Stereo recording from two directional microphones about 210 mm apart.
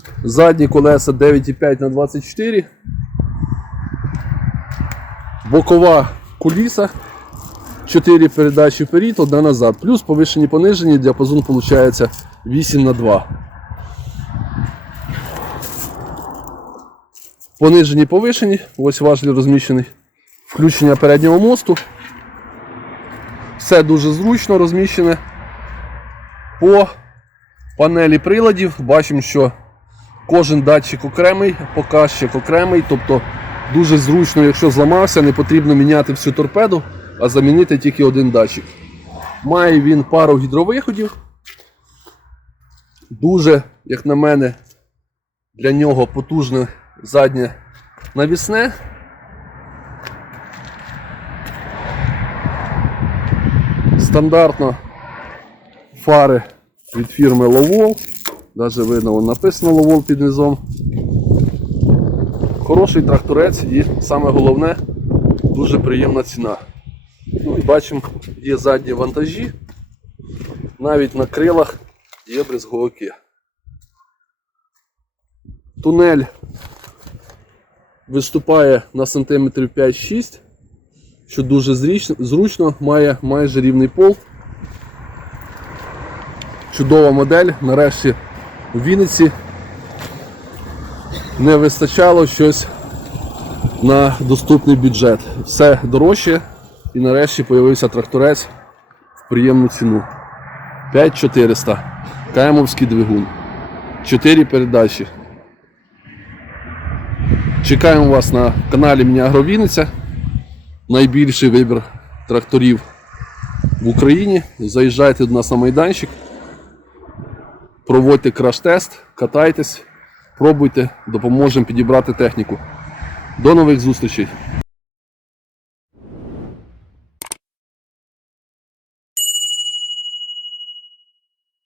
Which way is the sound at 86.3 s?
20° right (ahead or behind).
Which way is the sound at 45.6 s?
5° right (ahead or behind).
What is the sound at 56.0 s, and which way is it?
Speech, 15° right (ahead or behind).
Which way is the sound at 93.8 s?
25° right (ahead or behind).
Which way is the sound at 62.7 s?
10° right (ahead or behind).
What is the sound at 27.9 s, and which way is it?
Speech, 10° right (ahead or behind).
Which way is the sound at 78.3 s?
30° right (ahead or behind).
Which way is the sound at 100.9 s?
Centre (ahead or behind).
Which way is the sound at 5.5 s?
20° right (ahead or behind).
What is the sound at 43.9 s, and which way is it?
Speech, 10° right (ahead or behind).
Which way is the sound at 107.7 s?
Centre (ahead or behind).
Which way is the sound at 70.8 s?
5° right (ahead or behind).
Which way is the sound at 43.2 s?
15° right (ahead or behind).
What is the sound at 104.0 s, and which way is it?
Speech, 5° left (ahead or behind).